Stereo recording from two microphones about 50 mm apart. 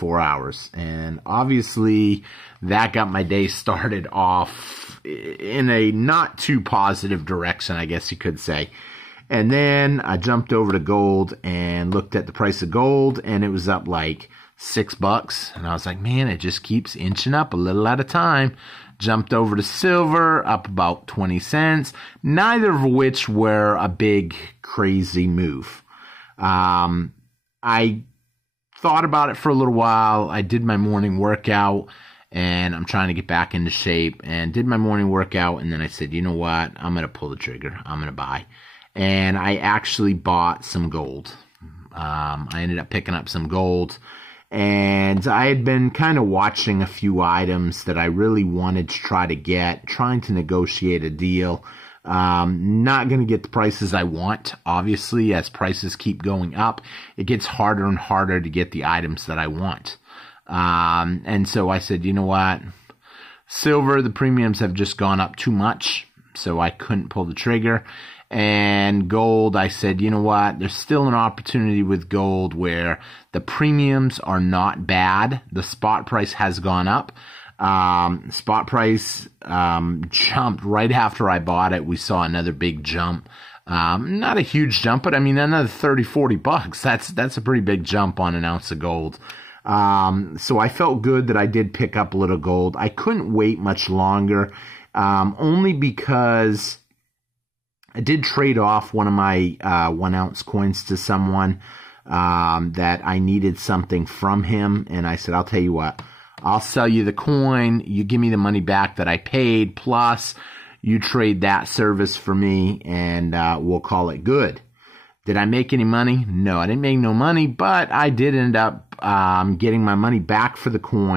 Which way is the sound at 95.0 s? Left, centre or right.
Right.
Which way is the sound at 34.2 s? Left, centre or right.
Left.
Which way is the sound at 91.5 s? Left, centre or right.
Right.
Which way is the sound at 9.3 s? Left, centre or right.
Right.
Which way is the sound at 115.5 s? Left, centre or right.
Right.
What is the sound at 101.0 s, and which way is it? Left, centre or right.
Speech, right.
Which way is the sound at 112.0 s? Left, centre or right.
Right.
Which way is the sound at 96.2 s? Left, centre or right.
Right.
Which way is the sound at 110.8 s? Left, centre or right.
Right.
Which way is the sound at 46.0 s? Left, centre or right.
Right.